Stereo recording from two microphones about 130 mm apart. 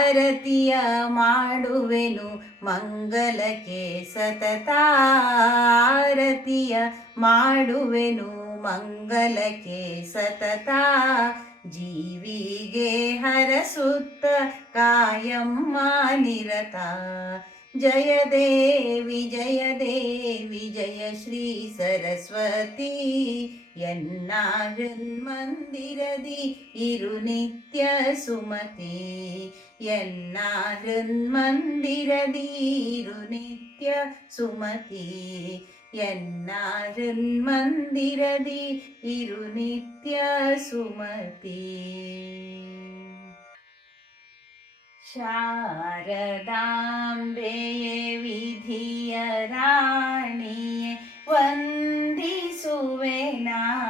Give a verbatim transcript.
ಆರತಿಯ ಮಾಡುವೆನು ಮಂಗಲಕ್ಕೆ ಸತತ ಆರತಿಯ ಮಾಡುವೆನು ಮಂಗಲಕ್ಕೆ ಸತತ ಜೀವಿಗೆ ಹರಸುತ್ತ ಕಾಯಮ್ಮ ನಿರತ ಜಯ ದೇವಿ ಜಯ ದೇವಿ ಜಯ ಶ್ರೀ ಸರಸ್ವತಿ ಎನ್ನ ಹೃನ್ಮಂದಿರದಿ ಇರು ನಿತ್ಯ ಸುಮತಿ ಎನ್ನ ಹೃನ್ಮಂದಿರದಿ ಇರು ನಿತ್ಯ ಸುಮತಿ ಎನ್ನ ಹೃನ್ಮಂದಿರದಿ ಇರು ನಿತ್ಯ ಸುಮತಿ ಶಾರದಾಂಬೆಯೇ ವಿಧಿಯ ರಾಣಿಯೇ ವಂದಿಸುವೆನಾ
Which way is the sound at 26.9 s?
25° left (ahead or behind).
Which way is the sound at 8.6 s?
15° left (ahead or behind).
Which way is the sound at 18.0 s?
20° left (ahead or behind).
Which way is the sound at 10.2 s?
20° left (ahead or behind).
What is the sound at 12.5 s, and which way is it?
Mantra, 20° left (ahead or behind).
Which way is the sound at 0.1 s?
25° left (ahead or behind).